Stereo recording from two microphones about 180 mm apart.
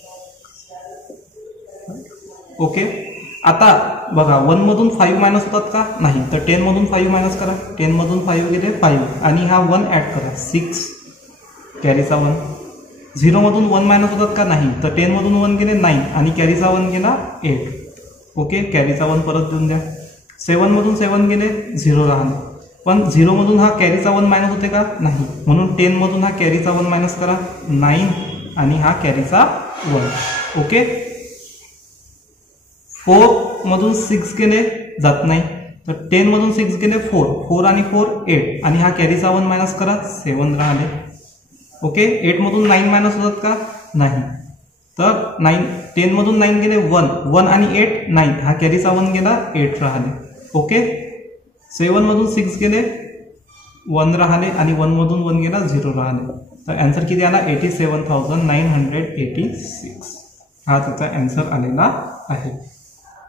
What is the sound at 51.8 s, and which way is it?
A man's voice, 35° left (ahead or behind).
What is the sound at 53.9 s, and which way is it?
A man's voice, 40° left (ahead or behind).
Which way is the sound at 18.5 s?
35° left (ahead or behind).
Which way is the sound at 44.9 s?
35° left (ahead or behind).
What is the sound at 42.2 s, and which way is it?
A man's voice, 35° left (ahead or behind).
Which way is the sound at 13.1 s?
40° left (ahead or behind).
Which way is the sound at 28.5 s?
40° left (ahead or behind).